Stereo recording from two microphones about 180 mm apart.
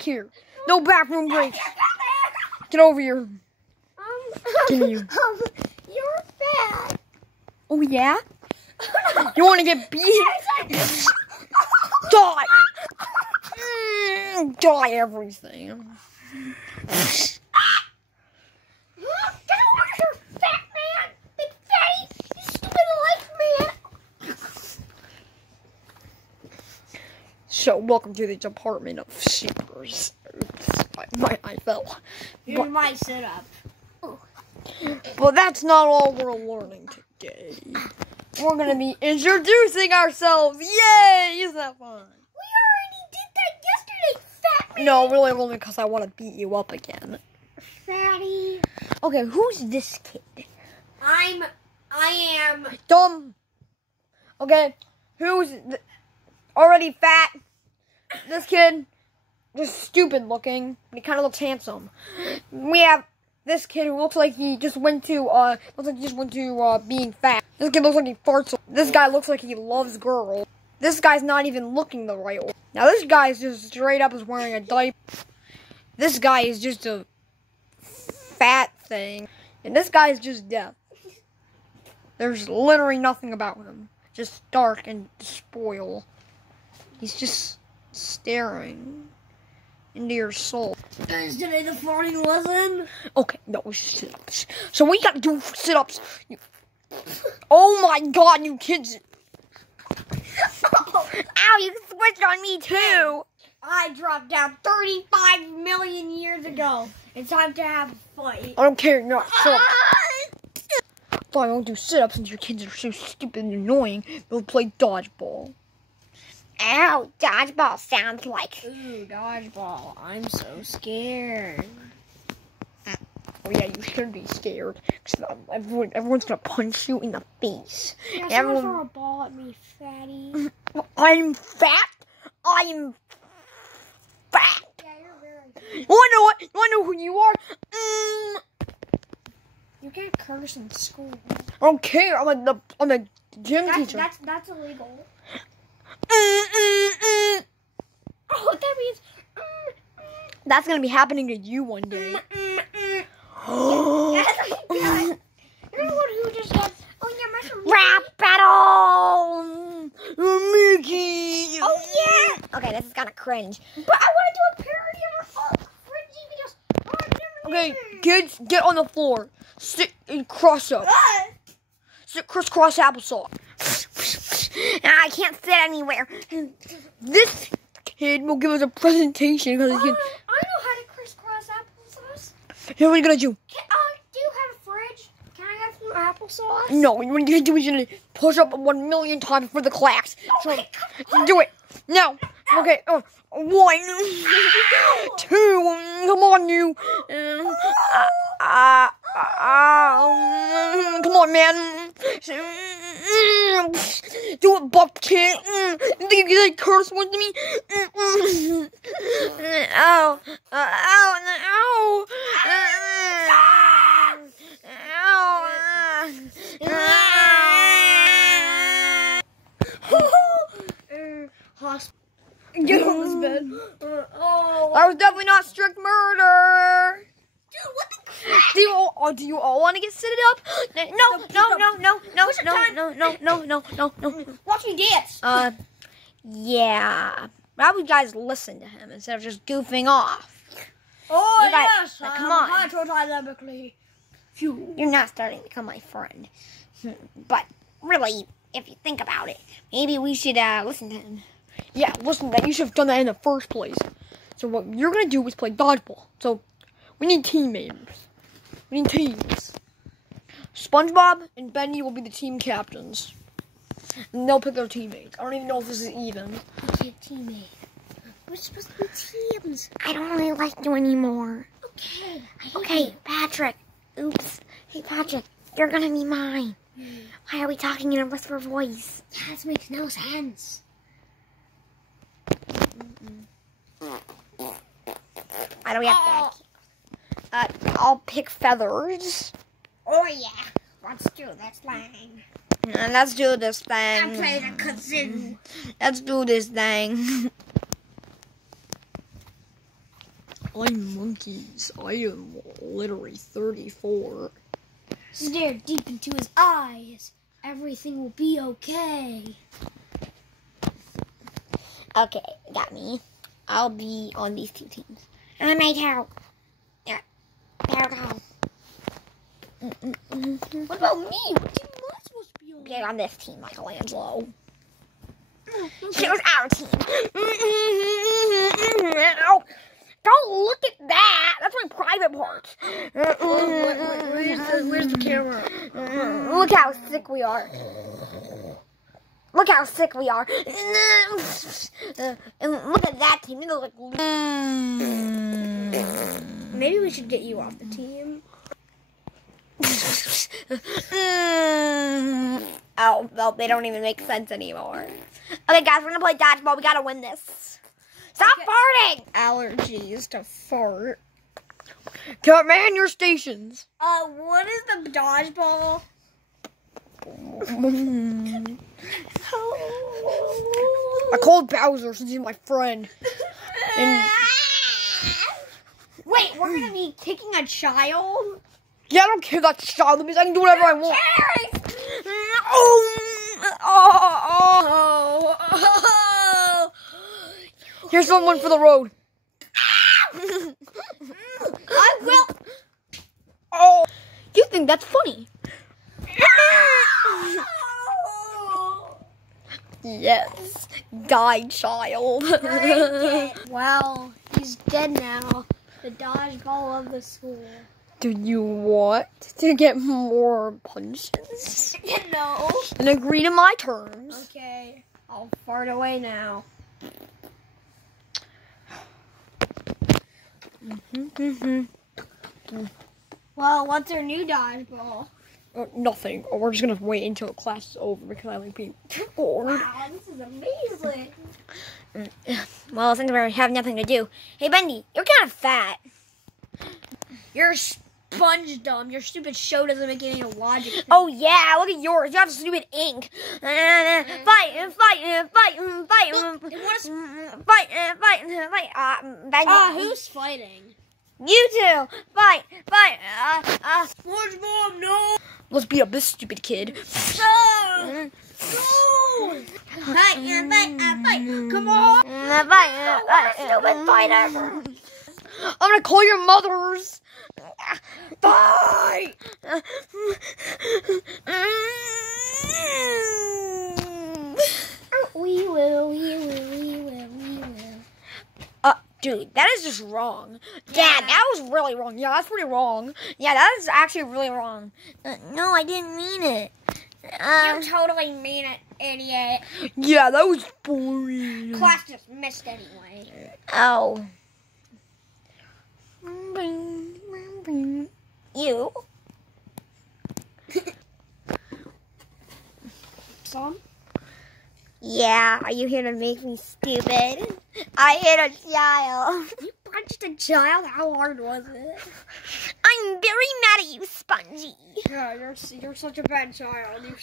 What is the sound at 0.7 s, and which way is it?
Speech, 10° left (ahead or behind).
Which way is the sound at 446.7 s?
60° right (ahead or behind).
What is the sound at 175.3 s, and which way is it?
A woman's voice, 10° right (ahead or behind).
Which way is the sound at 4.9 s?
20° left (ahead or behind).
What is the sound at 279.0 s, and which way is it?
Speech, 55° left (ahead or behind).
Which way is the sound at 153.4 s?
Centre (ahead or behind).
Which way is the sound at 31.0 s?
15° left (ahead or behind).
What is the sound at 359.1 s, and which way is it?
Speech, 65° left (ahead or behind).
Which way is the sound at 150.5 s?
Centre (ahead or behind).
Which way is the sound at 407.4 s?
5° right (ahead or behind).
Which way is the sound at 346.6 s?
70° left (ahead or behind).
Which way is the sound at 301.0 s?
15° left (ahead or behind).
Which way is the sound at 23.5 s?
10° right (ahead or behind).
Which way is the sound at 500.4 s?
60° right (ahead or behind).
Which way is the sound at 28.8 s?
5° left (ahead or behind).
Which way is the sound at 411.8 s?
30° right (ahead or behind).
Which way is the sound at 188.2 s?
15° right (ahead or behind).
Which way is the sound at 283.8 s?
25° left (ahead or behind).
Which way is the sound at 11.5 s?
30° right (ahead or behind).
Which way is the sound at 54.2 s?
15° right (ahead or behind).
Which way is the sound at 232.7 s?
Centre (ahead or behind).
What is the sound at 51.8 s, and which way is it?
A child's voice, 45° right (ahead or behind).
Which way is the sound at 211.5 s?
Centre (ahead or behind).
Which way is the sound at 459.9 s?
65° right (ahead or behind).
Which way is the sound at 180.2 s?
25° right (ahead or behind).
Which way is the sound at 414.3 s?
55° right (ahead or behind).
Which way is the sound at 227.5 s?
50° right (ahead or behind).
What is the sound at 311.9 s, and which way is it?
Speech, 35° left (ahead or behind).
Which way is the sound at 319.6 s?
20° left (ahead or behind).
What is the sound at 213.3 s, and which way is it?
Screaming, 40° right (ahead or behind).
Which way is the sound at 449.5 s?
35° right (ahead or behind).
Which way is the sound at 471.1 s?
Centre (ahead or behind).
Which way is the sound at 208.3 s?
25° right (ahead or behind).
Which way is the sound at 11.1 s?
20° right (ahead or behind).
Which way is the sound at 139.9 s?
45° right (ahead or behind).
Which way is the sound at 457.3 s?
35° left (ahead or behind).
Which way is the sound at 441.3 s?
5° right (ahead or behind).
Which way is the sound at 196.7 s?
15° right (ahead or behind).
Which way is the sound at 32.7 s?
35° right (ahead or behind).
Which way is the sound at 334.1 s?
90° left.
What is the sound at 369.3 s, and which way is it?
A woman's voice, 5° right (ahead or behind).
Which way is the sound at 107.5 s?
60° right (ahead or behind).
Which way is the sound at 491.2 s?
60° right (ahead or behind).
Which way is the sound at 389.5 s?
35° right (ahead or behind).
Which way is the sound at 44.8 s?
Centre (ahead or behind).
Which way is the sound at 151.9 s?
40° right (ahead or behind).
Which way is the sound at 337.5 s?
60° left (ahead or behind).